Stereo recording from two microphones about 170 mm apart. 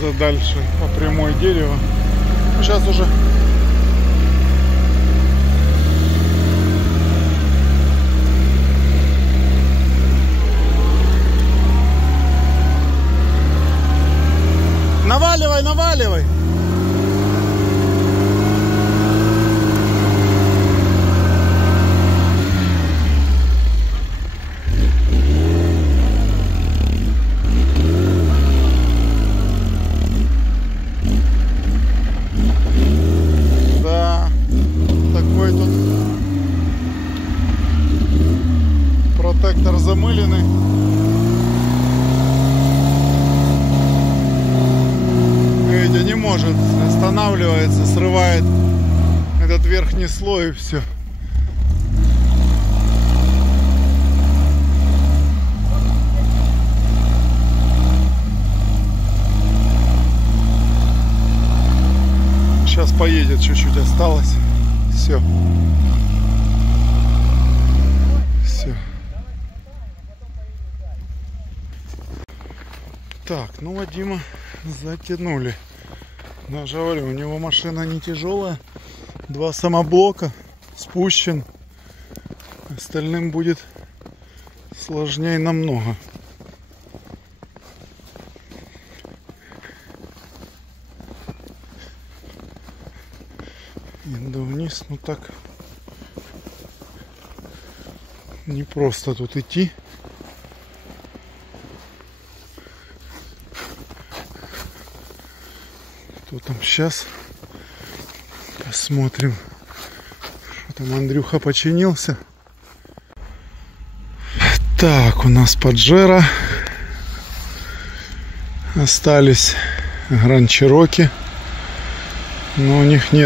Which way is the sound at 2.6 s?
Centre (ahead or behind).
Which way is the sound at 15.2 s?
30° right (ahead or behind).